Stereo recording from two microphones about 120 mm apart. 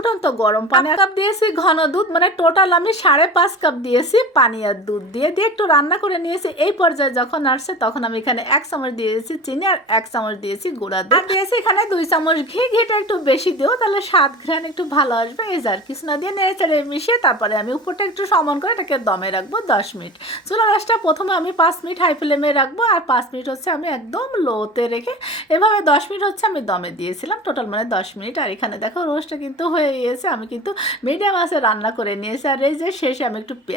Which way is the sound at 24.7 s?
60° left (ahead or behind).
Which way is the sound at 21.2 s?
45° left (ahead or behind).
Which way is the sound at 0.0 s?
55° left (ahead or behind).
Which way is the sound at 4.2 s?
35° left (ahead or behind).